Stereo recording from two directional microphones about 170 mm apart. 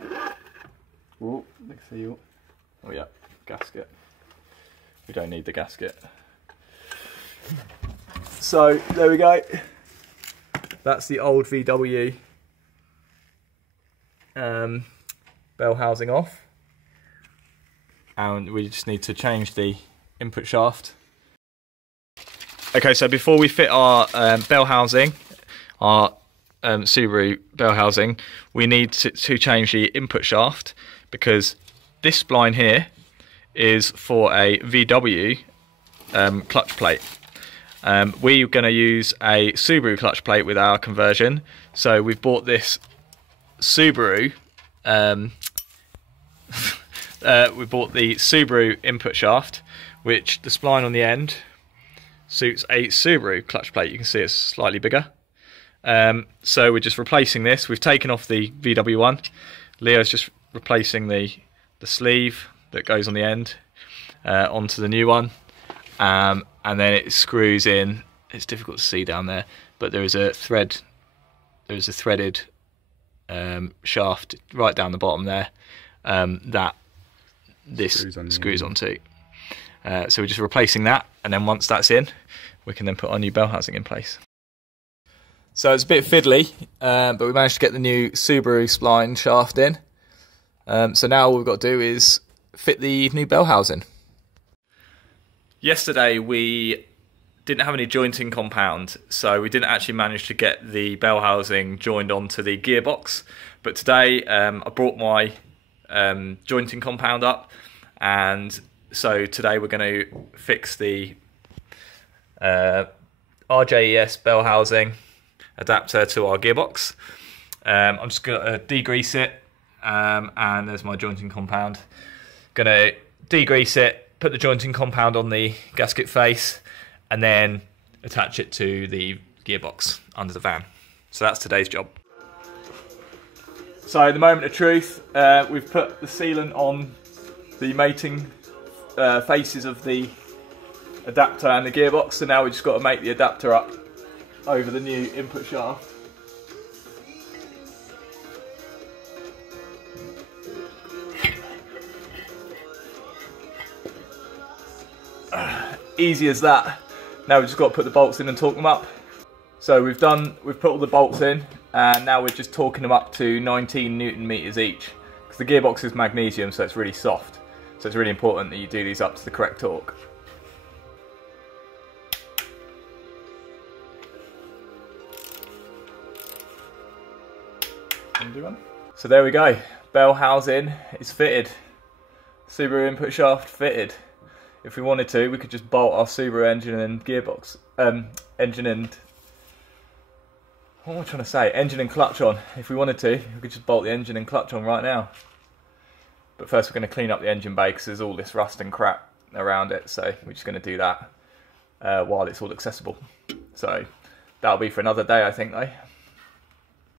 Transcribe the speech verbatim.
Oh, big seal. Oh yeah, gasket. We don't need the gasket. So there we go. That's the old V W um, bell housing off. And we just need to change the input shaft. Okay, so before we fit our um, bell housing, our um, Subaru bell housing, we need to, to change the input shaft, because this spline here is for a V W um, clutch plate. Um, we're going to use a Subaru clutch plate with our conversion, so we've bought this Subaru um, uh, we bought the Subaru input shaft, which the spline on the end suits a Subaru clutch plate. You can see it's slightly bigger. Um, so we're just replacing this. We've taken off the V W one. Leo's just replacing the the sleeve that goes on the end uh, onto the new one, um, and then it screws in. It's difficult to see down there, but there is a thread. There is a threaded um, shaft right down the bottom there um, that this screws, on screws onto. Uh, so we're just replacing that, and then once that's in, we can then put our new bell housing in place. So it's a bit fiddly, uh, but we managed to get the new Subaru spline shaft in. Um, so now all we've got to do is fit the new bell housing. Yesterday we didn't have any jointing compound, so we didn't actually manage to get the bell housing joined onto the gearbox. But today um, I brought my um, jointing compound up, and so today we're going to fix the uh, R J E S bell housing adapter to our gearbox. Um, I'm just going to degrease it, um, and there's my jointing compound. Going to degrease it, put the jointing compound on the gasket face, and then attach it to the gearbox under the van. So that's today's job. So the moment of truth, uh, we've put the sealant on the mating uh, faces of the adapter and the gearbox, so now we've just got to make the adapter up over the new input shaft. Uh, easy as that. Now we've just got to put the bolts in and torque them up. So we've done, we've put all the bolts in, and now we're just torquing them up to nineteen newton meters each, because the gearbox is magnesium, so it's really soft. So it's really important that you do these up to the correct torque. So there we go, bell housing is fitted, Subaru input shaft fitted. If we wanted to, we could just bolt our Subaru engine and gearbox, um, engine and, what am I trying to say, engine and clutch on. If we wanted to, we could just bolt the engine and clutch on right now. But first we're going to clean up the engine bay, because there's all this rust and crap around it, so we're just going to do that uh, while it's all accessible. So that'll be for another day, I think, though.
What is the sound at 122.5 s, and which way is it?
Speech, 25° right (ahead or behind).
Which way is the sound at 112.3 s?
20° right (ahead or behind).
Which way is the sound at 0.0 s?
5° right (ahead or behind).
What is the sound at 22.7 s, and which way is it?
Speech, centre (ahead or behind).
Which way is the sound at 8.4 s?
20° right (ahead or behind).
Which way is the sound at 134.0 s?
5° right (ahead or behind).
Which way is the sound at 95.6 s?
5° left (ahead or behind).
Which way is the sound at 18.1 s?
30° right (ahead or behind).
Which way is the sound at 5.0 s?
30° right (ahead or behind).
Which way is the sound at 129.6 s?
5° right (ahead or behind).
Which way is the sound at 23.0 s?
Centre (ahead or behind).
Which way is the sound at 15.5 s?
30° right (ahead or behind).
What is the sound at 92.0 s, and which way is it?
Speech, 25° left (ahead or behind).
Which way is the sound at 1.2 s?
20° left (ahead or behind).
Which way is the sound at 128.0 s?
45° right (ahead or behind).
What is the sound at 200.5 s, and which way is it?
Speech, centre (ahead or behind).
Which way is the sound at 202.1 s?
Centre (ahead or behind).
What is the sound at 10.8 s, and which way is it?
Speech, 25° right (ahead or behind).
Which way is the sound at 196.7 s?
Centre (ahead or behind).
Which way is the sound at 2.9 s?
40° right (ahead or behind).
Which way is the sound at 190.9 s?
5° right (ahead or behind).